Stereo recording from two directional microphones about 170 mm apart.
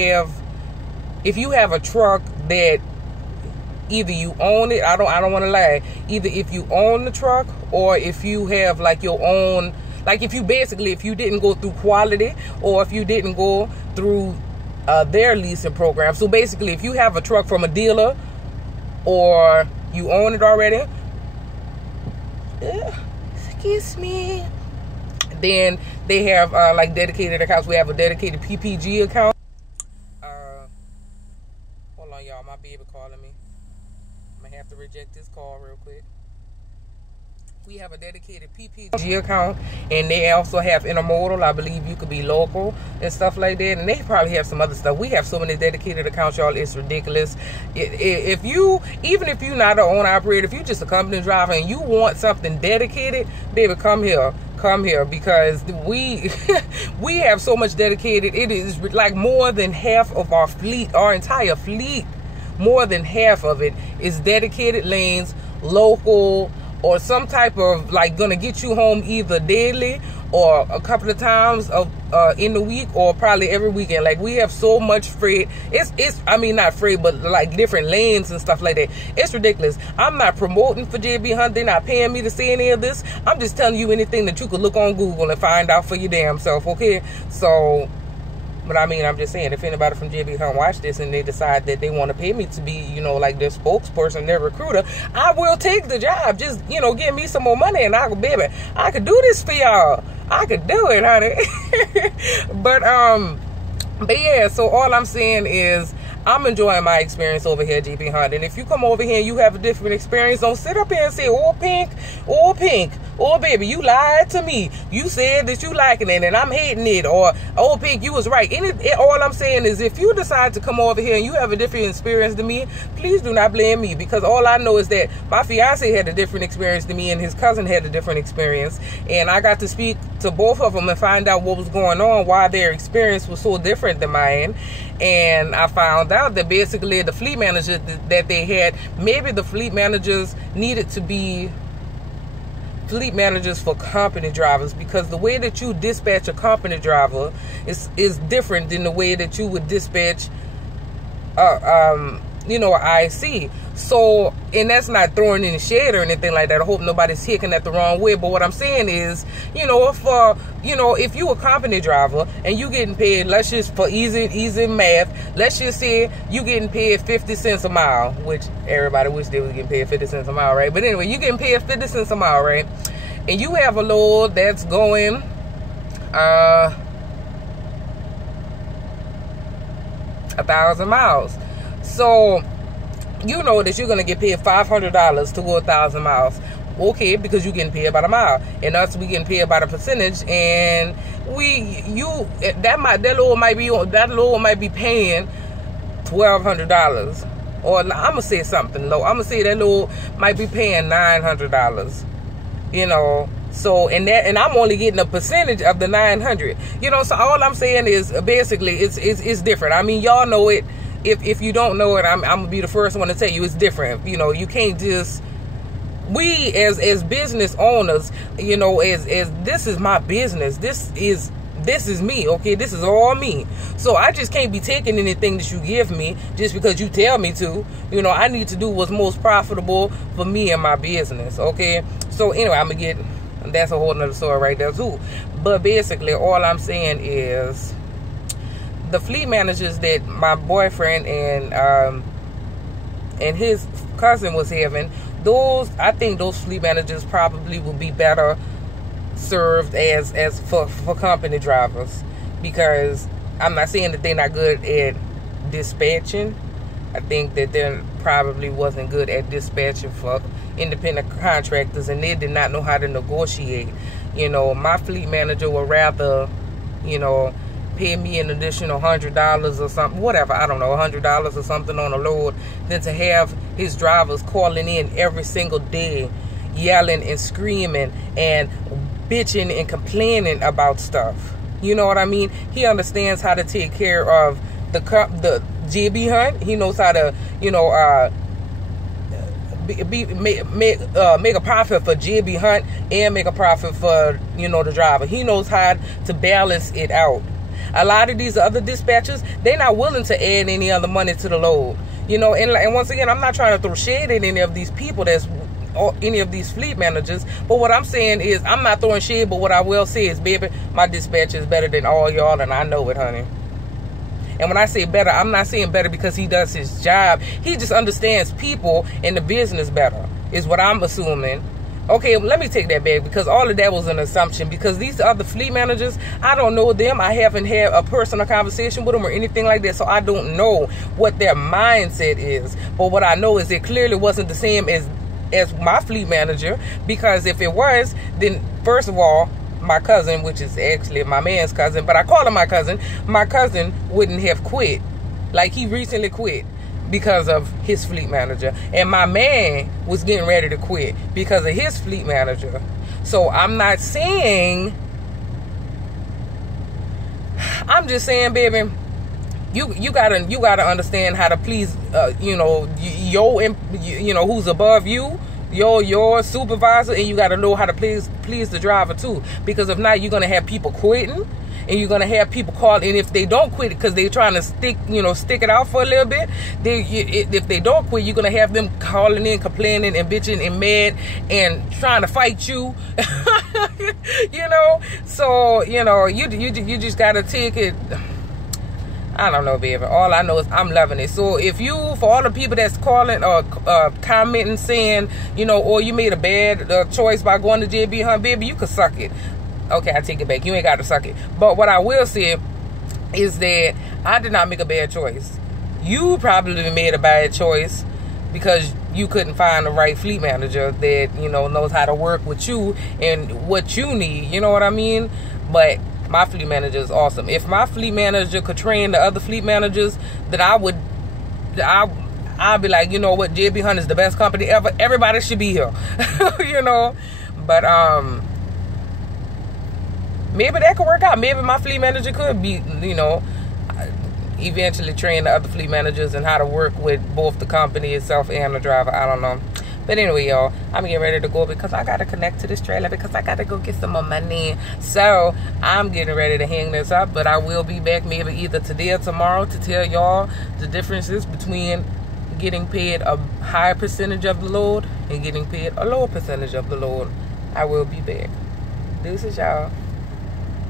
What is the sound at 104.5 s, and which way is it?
Speech, 15° right (ahead or behind).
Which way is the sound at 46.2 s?
15° right (ahead or behind).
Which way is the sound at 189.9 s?
15° right (ahead or behind).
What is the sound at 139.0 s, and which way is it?
Speech, 15° right (ahead or behind).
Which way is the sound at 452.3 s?
Centre (ahead or behind).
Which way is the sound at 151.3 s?
15° right (ahead or behind).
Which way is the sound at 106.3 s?
15° right (ahead or behind).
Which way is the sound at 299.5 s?
10° right (ahead or behind).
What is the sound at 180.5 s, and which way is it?
Speech, 15° right (ahead or behind).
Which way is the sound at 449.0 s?
5° right (ahead or behind).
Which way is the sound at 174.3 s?
15° right (ahead or behind).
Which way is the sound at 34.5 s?
10° right (ahead or behind).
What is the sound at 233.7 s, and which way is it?
Speech, 15° right (ahead or behind).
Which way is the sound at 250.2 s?
10° right (ahead or behind).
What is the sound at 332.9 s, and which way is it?
Speech, 10° right (ahead or behind).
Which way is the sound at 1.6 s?
15° right (ahead or behind).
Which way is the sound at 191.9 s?
15° right (ahead or behind).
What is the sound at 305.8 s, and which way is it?
Speech, 10° right (ahead or behind).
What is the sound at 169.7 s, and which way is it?
Speech, 15° right (ahead or behind).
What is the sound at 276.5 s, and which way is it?
Speech, 15° right (ahead or behind).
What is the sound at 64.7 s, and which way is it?
Speech, 20° right (ahead or behind).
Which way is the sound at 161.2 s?
15° right (ahead or behind).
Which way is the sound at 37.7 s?
15° right (ahead or behind).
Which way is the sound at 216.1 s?
15° right (ahead or behind).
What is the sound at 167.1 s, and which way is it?
Speech, 15° right (ahead or behind).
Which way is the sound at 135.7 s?
15° right (ahead or behind).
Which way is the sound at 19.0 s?
15° right (ahead or behind).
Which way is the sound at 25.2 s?
15° right (ahead or behind).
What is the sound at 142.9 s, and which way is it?
Speech, 15° right (ahead or behind).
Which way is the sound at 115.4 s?
15° right (ahead or behind).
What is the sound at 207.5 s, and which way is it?
Speech, 15° right (ahead or behind).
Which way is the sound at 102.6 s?
15° right (ahead or behind).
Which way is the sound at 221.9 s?
15° right (ahead or behind).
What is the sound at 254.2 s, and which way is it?
Speech, 15° right (ahead or behind).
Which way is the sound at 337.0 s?
10° right (ahead or behind).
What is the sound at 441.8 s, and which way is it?
Speech, 10° right (ahead or behind).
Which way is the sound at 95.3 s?
15° right (ahead or behind).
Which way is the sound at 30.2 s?
15° right (ahead or behind).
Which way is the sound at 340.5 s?
10° right (ahead or behind).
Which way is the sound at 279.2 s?
15° right (ahead or behind).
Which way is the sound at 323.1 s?
10° right (ahead or behind).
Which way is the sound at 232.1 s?
15° right (ahead or behind).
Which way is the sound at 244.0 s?
15° right (ahead or behind).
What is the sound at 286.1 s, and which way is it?
Speech, 10° right (ahead or behind).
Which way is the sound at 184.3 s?
15° right (ahead or behind).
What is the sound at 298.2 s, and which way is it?
Speech, 15° right (ahead or behind).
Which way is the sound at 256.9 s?
15° right (ahead or behind).